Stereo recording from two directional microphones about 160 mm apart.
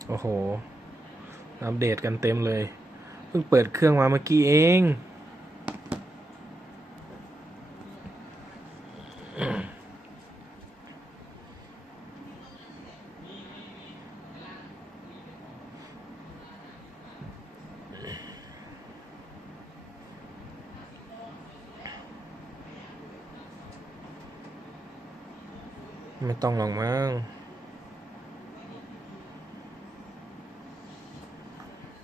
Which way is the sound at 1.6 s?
20° right (ahead or behind).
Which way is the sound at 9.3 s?
5° right (ahead or behind).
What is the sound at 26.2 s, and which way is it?
A man's voice, 25° right (ahead or behind).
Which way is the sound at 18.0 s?
25° right (ahead or behind).